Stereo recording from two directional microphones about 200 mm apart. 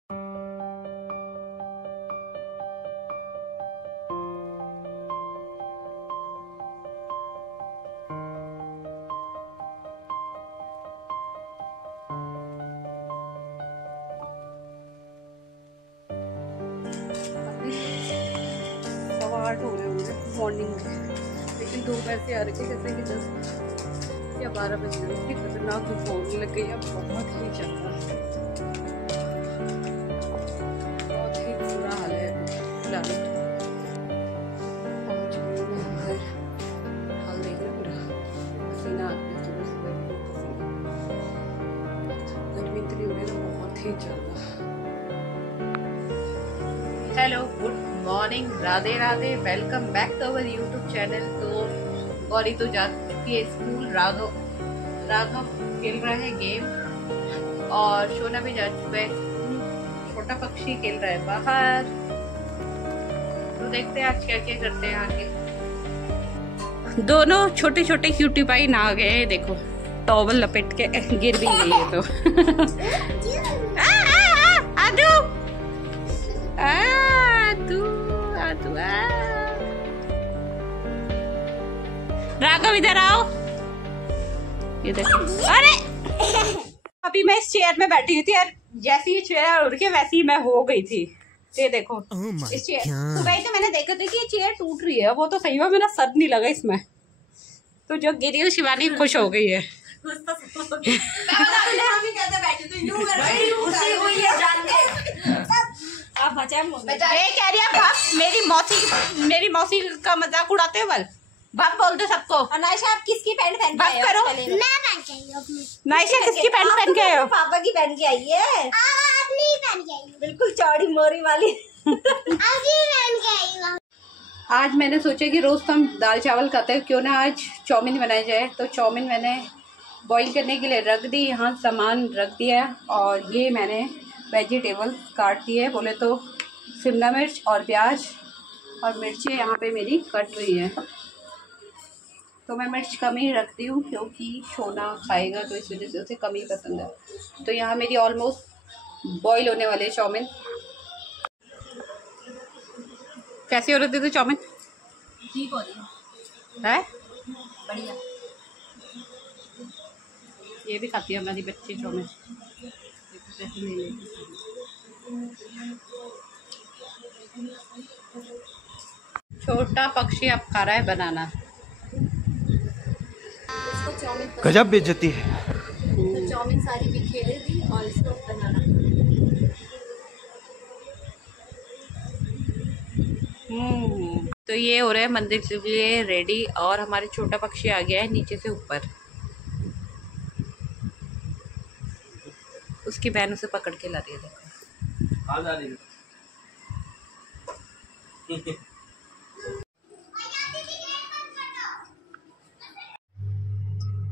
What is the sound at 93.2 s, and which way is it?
A woman's voice, 15° left (ahead or behind).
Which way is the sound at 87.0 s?
10° left (ahead or behind).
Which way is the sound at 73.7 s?
10° right (ahead or behind).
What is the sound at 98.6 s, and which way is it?
A woman's voice, centre (ahead or behind).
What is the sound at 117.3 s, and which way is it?
A woman's voice, 45° left (ahead or behind).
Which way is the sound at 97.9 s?
5° left (ahead or behind).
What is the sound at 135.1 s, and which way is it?
A woman's voice, 5° left (ahead or behind).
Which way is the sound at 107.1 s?
10° left (ahead or behind).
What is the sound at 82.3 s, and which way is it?
Speech, 5° right (ahead or behind).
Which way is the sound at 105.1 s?
45° left (ahead or behind).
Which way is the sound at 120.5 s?
45° left (ahead or behind).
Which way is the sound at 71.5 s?
15° left (ahead or behind).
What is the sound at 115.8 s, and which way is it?
A woman's voice, 5° left (ahead or behind).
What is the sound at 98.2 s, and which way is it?
Speech, 10° right (ahead or behind).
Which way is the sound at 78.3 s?
Centre (ahead or behind).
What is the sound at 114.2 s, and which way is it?
A child's voice, 20° left (ahead or behind).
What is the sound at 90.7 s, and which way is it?
A woman's voice, 5° left (ahead or behind).